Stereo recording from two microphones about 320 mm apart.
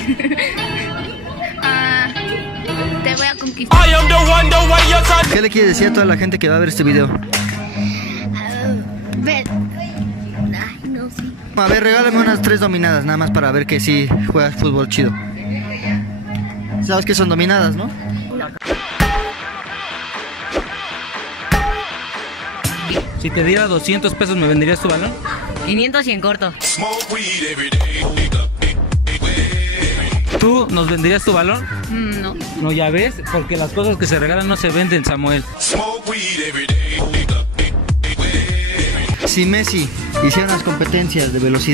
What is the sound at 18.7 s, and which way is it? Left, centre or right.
Music, centre.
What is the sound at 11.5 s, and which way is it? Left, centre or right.
A man's voice, right.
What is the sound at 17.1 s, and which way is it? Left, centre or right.
A man's voice, right.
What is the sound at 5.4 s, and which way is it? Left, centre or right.
A man's voice, right.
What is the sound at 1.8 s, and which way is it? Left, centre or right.
Music, left.